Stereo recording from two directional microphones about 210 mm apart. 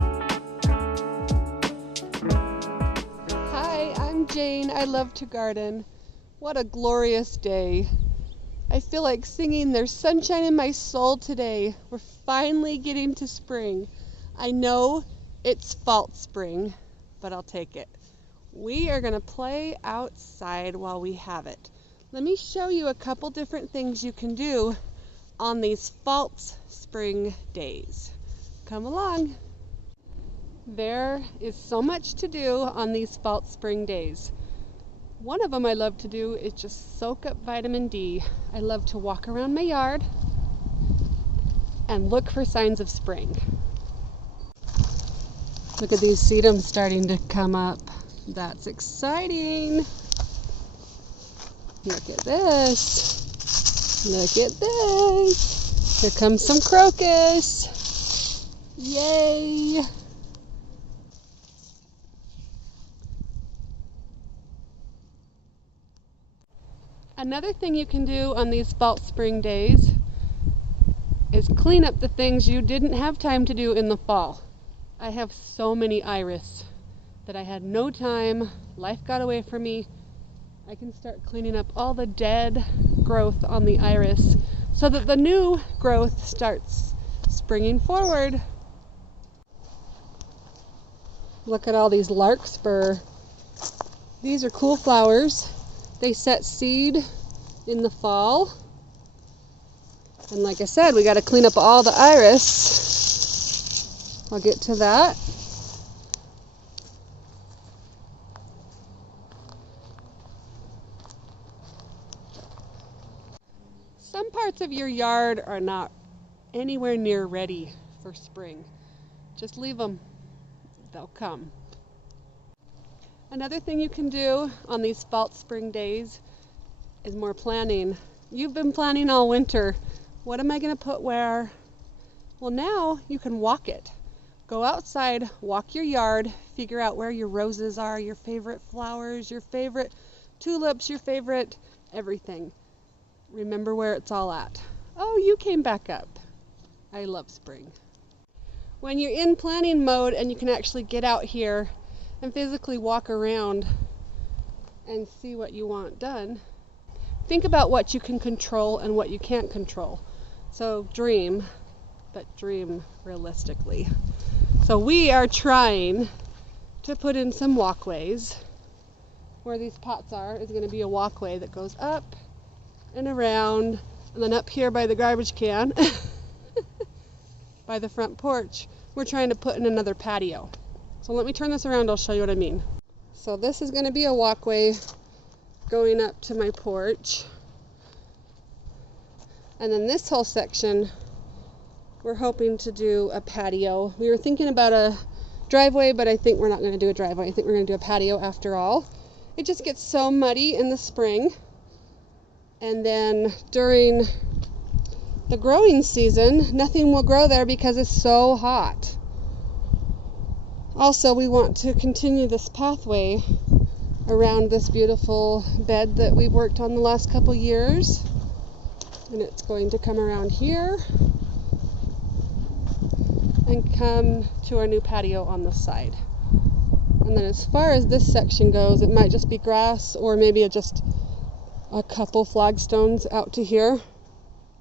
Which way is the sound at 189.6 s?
10° right (ahead or behind).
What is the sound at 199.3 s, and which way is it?
A woman's voice, 55° right (ahead or behind).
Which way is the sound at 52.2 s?
20° right (ahead or behind).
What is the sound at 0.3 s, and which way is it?
Music, centre (ahead or behind).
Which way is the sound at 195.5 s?
Centre (ahead or behind).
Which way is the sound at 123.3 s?
10° right (ahead or behind).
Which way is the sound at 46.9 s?
15° right (ahead or behind).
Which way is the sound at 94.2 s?
15° right (ahead or behind).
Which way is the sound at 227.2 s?
15° right (ahead or behind).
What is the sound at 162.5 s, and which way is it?
A woman's voice, centre (ahead or behind).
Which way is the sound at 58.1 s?
20° right (ahead or behind).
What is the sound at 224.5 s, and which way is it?
Speech, 10° right (ahead or behind).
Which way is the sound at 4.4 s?
15° right (ahead or behind).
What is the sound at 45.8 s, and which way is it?
Speech, 20° right (ahead or behind).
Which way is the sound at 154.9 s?
5° right (ahead or behind).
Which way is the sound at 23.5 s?
10° right (ahead or behind).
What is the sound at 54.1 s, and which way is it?
Speech, 20° right (ahead or behind).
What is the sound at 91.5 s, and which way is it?
Speech, 20° right (ahead or behind).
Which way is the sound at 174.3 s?
Centre (ahead or behind).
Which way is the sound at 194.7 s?
15° right (ahead or behind).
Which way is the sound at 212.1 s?
10° right (ahead or behind).